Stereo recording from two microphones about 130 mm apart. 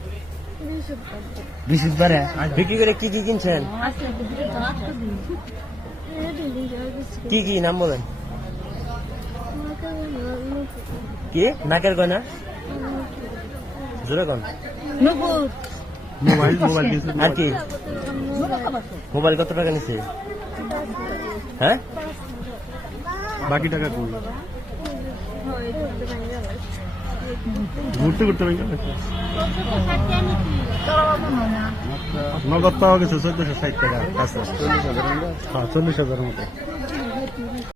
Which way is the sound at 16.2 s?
25° right (ahead or behind).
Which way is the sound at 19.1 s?
20° right (ahead or behind).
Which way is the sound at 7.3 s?
20° right (ahead or behind).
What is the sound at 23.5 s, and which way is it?
Speech, 20° right (ahead or behind).